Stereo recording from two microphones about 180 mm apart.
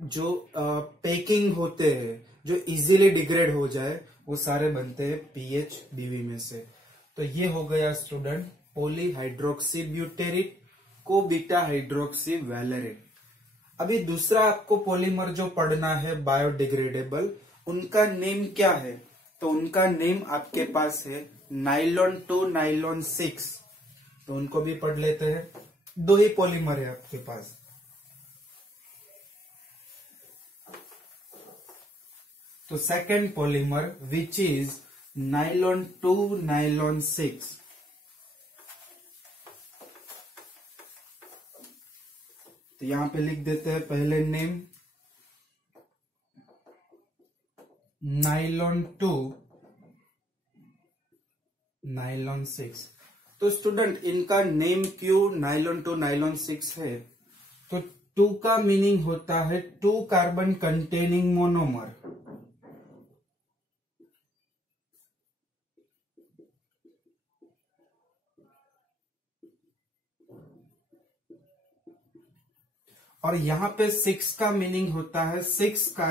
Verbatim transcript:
जो पैकिंग होते हैं जो इजीली डिग्रेड हो जाए वो सारे बनते हैं पीएच बीवी में से। तो ये हो गया स्टूडेंट पॉलीहाइड्रोक्सी ब्यूटेरिक को बीटा हाइड्रोक्सी वैलेरिक। अभी दूसरा आपको पॉलीमर जो पढ़ना है बायोडिग्रेडेबल, उनका नेम क्या है? तो उनका नेम आपके पास है नाइलॉन टू नाइलॉन सिक्स। तो उनको भी पढ़ लेते हैं। दो ही पॉलीमर है आपके पास। तो second polymer which is nylon to nylon six. तो यहां पे लिख देते हैं पहले name nylon to nylon six. तो स्टूडेंट इनका नेम क्यों नाइलॉन टू नाइलॉन सिक्स है? तो टू का मीनिंग होता है टू कार्बन कंटेनिंग मोनोमर। और यहां पे सिक्स का मीनिंग होता है सिक्स का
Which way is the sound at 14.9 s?
20° right (ahead or behind).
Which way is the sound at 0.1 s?
25° right (ahead or behind).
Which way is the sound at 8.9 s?
25° right (ahead or behind).